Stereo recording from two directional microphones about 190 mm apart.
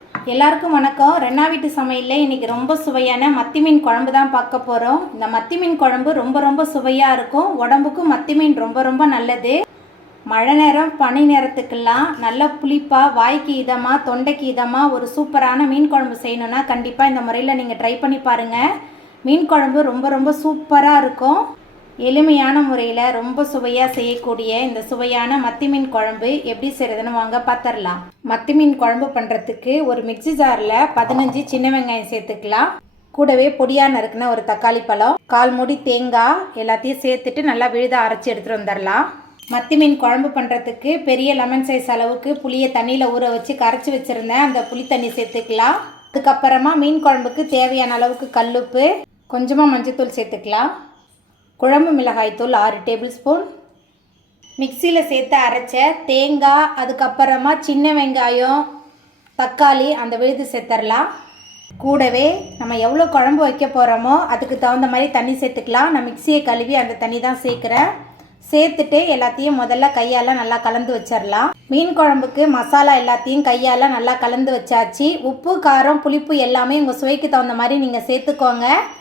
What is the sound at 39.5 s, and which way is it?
A woman's voice, 30° left (ahead or behind).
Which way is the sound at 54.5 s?
35° right (ahead or behind).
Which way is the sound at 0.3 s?
25° left (ahead or behind).